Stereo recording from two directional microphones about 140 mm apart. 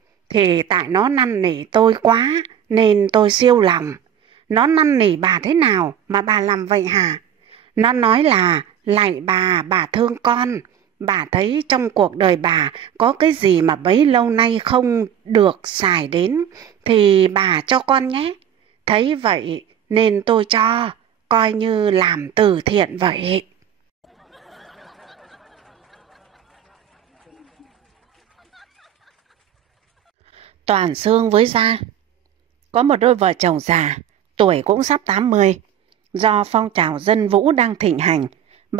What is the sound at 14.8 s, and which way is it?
Speech, 20° right (ahead or behind).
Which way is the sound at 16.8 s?
40° right (ahead or behind).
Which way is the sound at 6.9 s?
50° right (ahead or behind).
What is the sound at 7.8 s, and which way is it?
Speech, 40° right (ahead or behind).